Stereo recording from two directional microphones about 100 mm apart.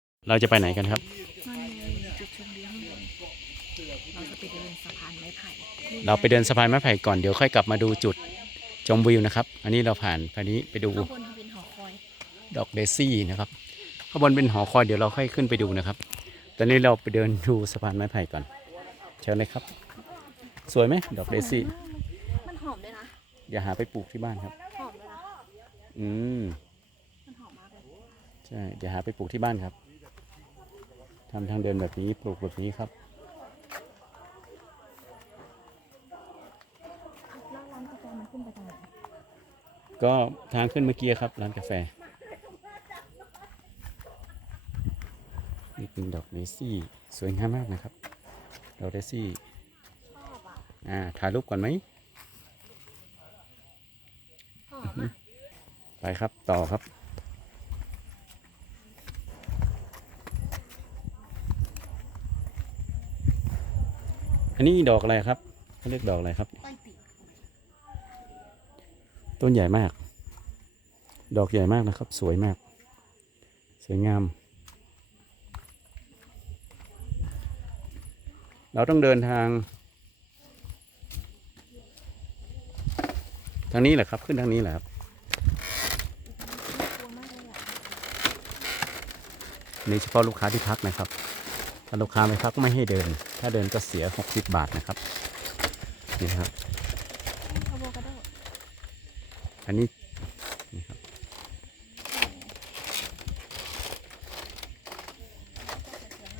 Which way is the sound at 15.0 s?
10° right (ahead or behind).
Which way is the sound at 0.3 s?
5° left (ahead or behind).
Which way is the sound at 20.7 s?
70° right (ahead or behind).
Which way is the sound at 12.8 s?
20° right (ahead or behind).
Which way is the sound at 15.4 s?
5° left (ahead or behind).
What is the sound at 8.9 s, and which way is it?
Speech, 5° left (ahead or behind).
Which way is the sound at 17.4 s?
25° right (ahead or behind).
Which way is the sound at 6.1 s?
Centre (ahead or behind).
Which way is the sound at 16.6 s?
5° right (ahead or behind).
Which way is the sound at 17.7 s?
45° right (ahead or behind).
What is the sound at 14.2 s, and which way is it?
Speech, 10° left (ahead or behind).